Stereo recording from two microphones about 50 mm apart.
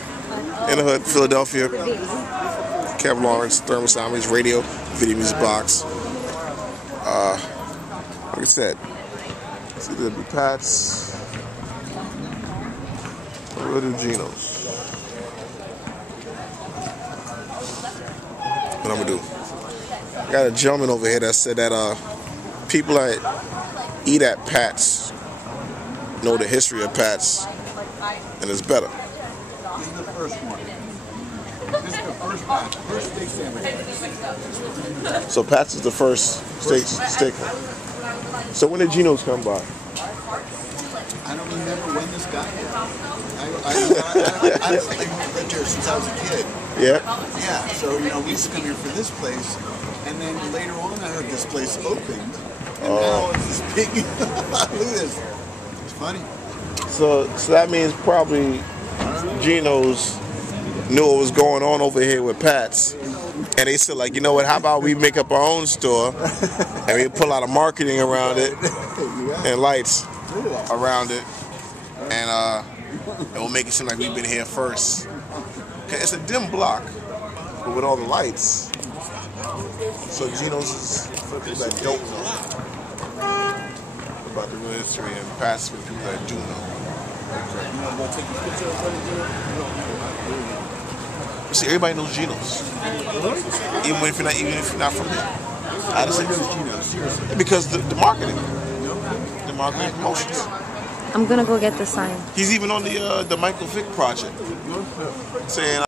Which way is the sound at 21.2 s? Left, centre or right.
Centre.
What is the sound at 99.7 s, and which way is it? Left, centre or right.
Speech, left.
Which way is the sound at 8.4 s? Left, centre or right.
Left.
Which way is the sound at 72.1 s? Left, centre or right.
Centre.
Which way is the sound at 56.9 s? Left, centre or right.
Left.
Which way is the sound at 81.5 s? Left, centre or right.
Right.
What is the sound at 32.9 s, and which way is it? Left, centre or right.
Speech, right.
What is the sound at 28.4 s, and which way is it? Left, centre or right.
Speech, centre.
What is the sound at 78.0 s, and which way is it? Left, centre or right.
A man's voice, left.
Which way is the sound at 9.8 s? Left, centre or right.
Left.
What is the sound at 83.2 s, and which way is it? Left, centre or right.
Vehicle, left.